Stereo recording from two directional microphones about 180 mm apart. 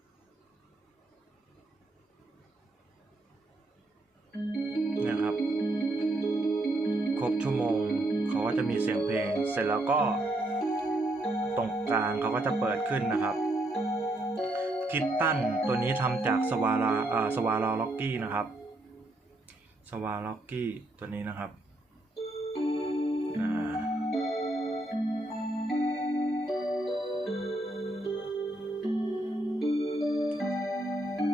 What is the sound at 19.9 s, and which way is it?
Speech, 10° right (ahead or behind).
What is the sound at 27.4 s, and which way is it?
Music, 35° left (ahead or behind).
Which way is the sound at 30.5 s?
15° left (ahead or behind).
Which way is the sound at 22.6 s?
35° left (ahead or behind).